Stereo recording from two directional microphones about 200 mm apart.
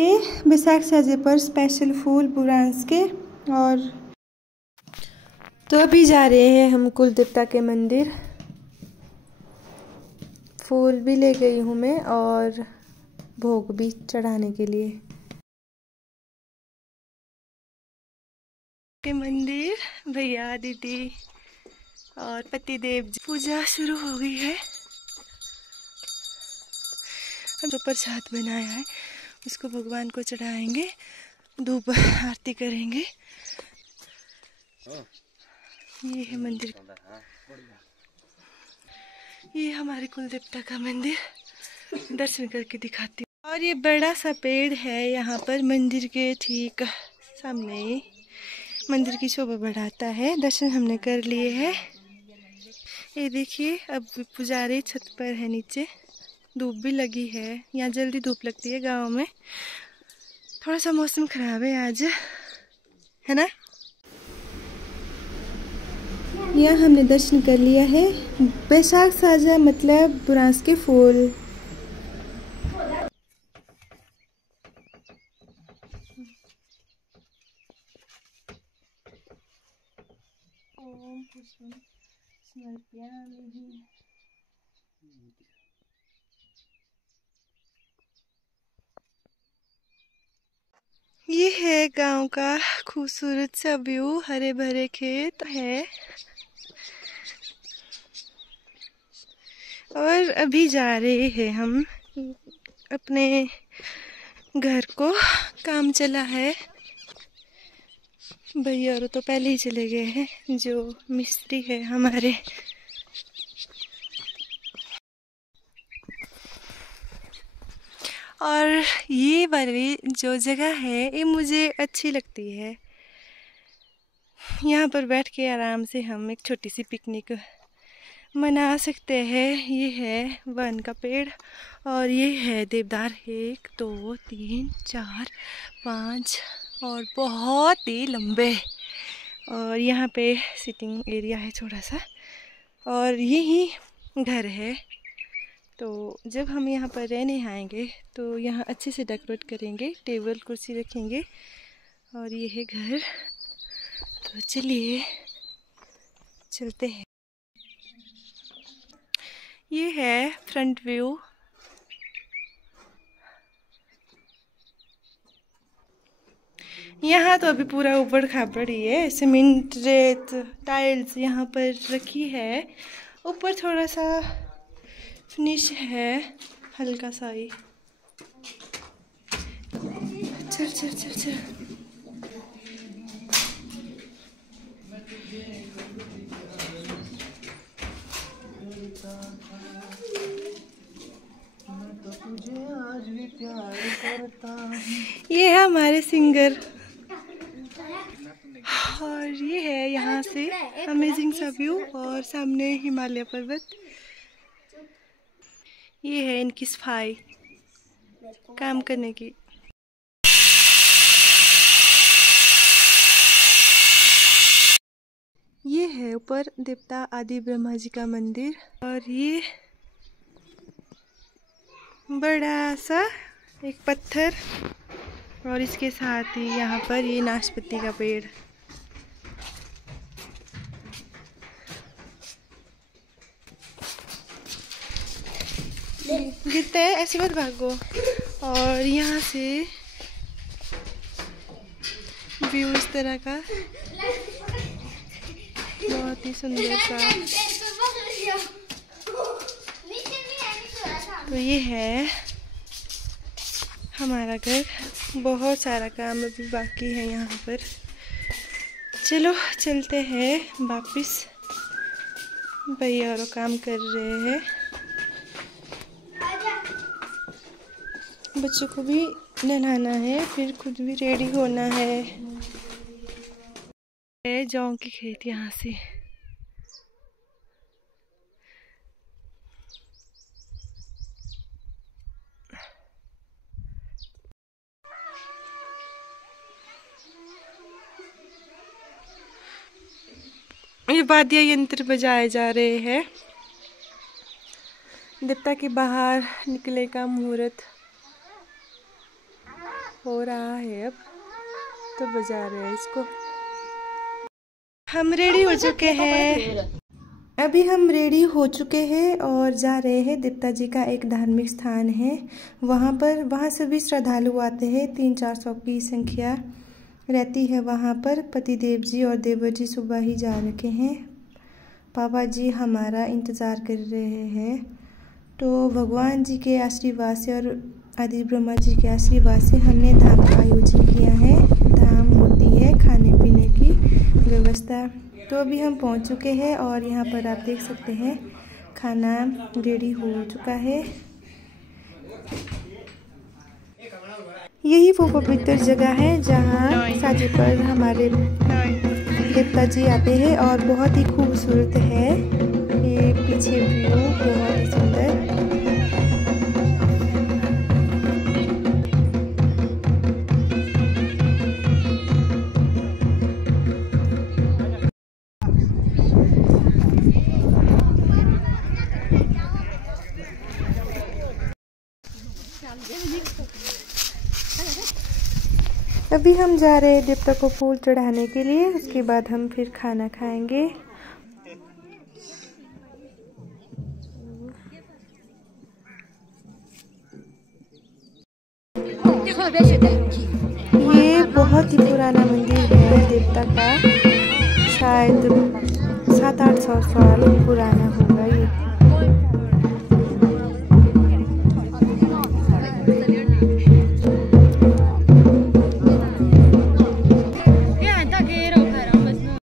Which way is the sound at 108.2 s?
5° right (ahead or behind).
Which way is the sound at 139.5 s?
10° right (ahead or behind).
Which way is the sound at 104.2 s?
5° right (ahead or behind).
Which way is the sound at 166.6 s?
5° right (ahead or behind).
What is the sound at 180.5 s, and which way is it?
A woman's voice, 20° right (ahead or behind).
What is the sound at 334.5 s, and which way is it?
A woman's voice, 10° left (ahead or behind).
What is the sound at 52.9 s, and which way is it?
Speech, centre (ahead or behind).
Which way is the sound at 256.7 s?
15° right (ahead or behind).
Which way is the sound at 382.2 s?
40° right (ahead or behind).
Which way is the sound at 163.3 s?
10° right (ahead or behind).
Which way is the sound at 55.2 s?
5° left (ahead or behind).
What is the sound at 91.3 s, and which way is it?
Speech, centre (ahead or behind).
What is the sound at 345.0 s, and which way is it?
Speech, 20° left (ahead or behind).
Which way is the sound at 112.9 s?
35° right (ahead or behind).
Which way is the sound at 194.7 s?
15° left (ahead or behind).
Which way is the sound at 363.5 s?
60° left (ahead or behind).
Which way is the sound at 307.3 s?
15° left (ahead or behind).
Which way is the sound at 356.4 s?
30° right (ahead or behind).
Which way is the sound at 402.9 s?
50° right (ahead or behind).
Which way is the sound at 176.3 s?
20° right (ahead or behind).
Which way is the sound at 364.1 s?
65° left (ahead or behind).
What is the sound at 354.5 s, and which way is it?
Music, 5° right (ahead or behind).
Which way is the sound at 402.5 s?
35° right (ahead or behind).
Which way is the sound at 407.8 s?
60° right (ahead or behind).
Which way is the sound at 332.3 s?
15° left (ahead or behind).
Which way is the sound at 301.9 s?
15° left (ahead or behind).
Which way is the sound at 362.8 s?
40° left (ahead or behind).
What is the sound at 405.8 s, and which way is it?
Music, 30° right (ahead or behind).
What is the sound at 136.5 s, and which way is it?
Speech, centre (ahead or behind).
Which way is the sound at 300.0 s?
10° left (ahead or behind).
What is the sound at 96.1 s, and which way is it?
Bird, 65° right (ahead or behind).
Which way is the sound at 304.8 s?
5° right (ahead or behind).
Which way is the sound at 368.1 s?
50° right (ahead or behind).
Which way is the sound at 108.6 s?
10° left (ahead or behind).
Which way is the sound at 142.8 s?
5° right (ahead or behind).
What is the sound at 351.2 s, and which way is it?
Music, 35° left (ahead or behind).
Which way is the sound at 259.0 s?
5° right (ahead or behind).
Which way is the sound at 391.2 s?
15° right (ahead or behind).